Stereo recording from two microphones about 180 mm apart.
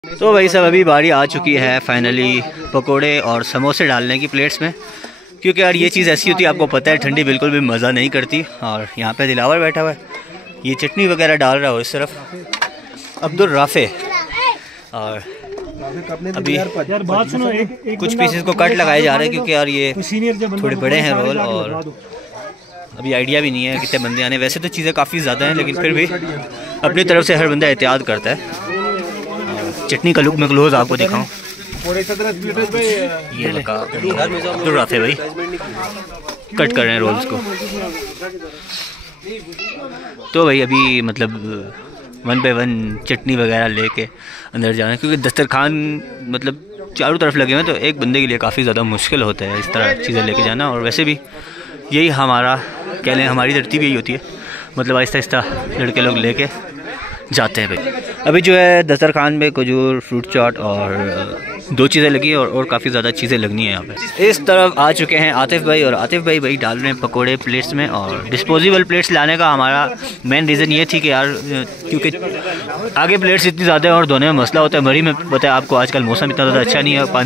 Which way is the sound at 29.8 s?
Centre (ahead or behind).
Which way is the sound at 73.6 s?
5° right (ahead or behind).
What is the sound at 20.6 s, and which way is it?
A man's voice, centre (ahead or behind).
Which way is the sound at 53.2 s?
5° left (ahead or behind).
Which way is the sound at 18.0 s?
Centre (ahead or behind).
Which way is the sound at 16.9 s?
35° right (ahead or behind).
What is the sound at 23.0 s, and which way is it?
A man's voice, centre (ahead or behind).